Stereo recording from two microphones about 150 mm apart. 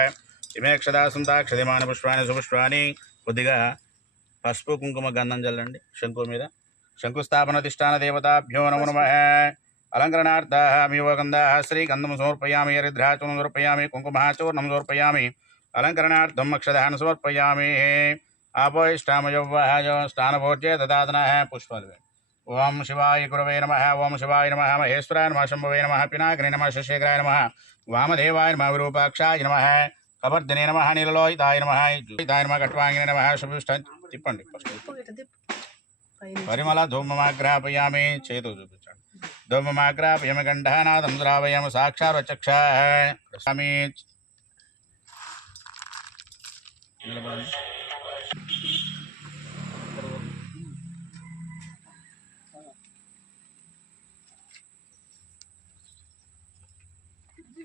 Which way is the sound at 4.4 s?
60° left (ahead or behind).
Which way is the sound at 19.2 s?
45° left (ahead or behind).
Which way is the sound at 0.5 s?
55° left (ahead or behind).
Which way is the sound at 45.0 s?
20° left (ahead or behind).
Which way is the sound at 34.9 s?
5° left (ahead or behind).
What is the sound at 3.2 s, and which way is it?
Speech, 90° left.